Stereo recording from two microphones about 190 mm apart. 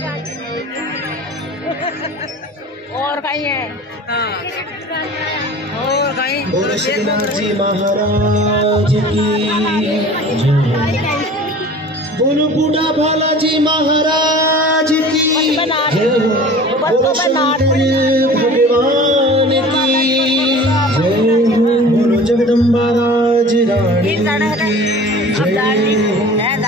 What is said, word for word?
और कहीं है हाँ। और कहीं बोलो जी महाराज की, बोलो बूढ़ा बालाजी महाराज की, बोलो शंकर भगवान की, बोलो जगदम्बा राज रानी की।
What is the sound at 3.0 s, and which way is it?
A man's voice, 15° left (ahead or behind).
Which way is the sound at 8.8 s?
30° right (ahead or behind).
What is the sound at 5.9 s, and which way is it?
Speech, 60° left (ahead or behind).